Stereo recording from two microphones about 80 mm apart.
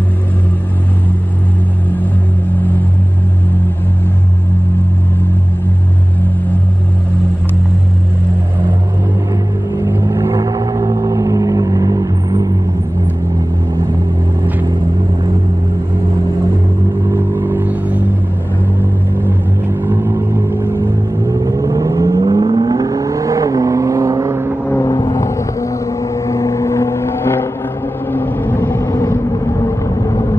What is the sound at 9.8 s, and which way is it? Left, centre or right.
Vehicle, right.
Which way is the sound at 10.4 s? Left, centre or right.
Right.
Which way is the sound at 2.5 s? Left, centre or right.
Left.